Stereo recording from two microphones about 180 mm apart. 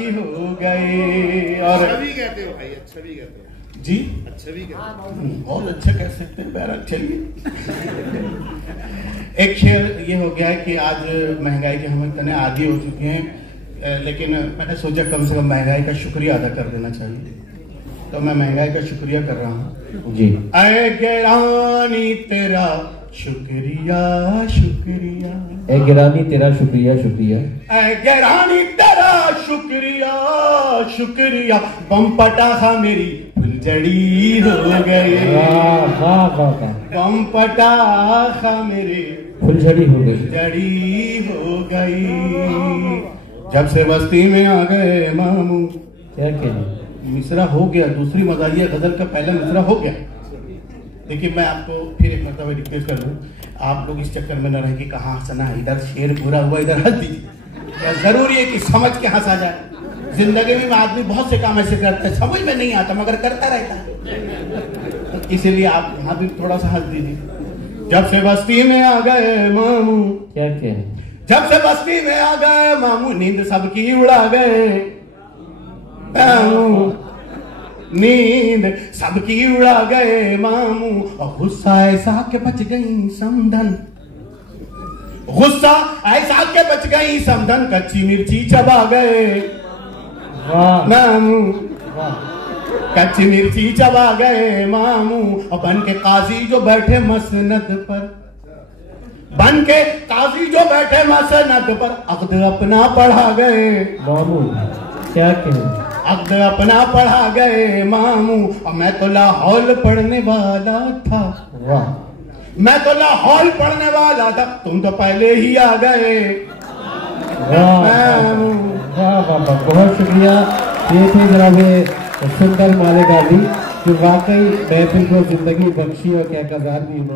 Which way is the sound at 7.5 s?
75° right (ahead or behind).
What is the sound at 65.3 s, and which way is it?
A man's voice, 40° right (ahead or behind).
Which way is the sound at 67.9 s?
40° right (ahead or behind).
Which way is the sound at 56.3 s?
40° right (ahead or behind).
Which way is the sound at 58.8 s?
40° right (ahead or behind).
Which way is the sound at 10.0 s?
40° right (ahead or behind).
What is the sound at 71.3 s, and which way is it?
A man's voice, 40° right (ahead or behind).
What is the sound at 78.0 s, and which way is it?
A man's voice, 40° right (ahead or behind).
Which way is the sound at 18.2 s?
40° right (ahead or behind).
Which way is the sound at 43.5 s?
40° right (ahead or behind).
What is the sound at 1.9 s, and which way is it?
A man's voice, 55° right (ahead or behind).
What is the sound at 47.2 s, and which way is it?
A man's voice, 40° right (ahead or behind).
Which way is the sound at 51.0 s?
40° right (ahead or behind).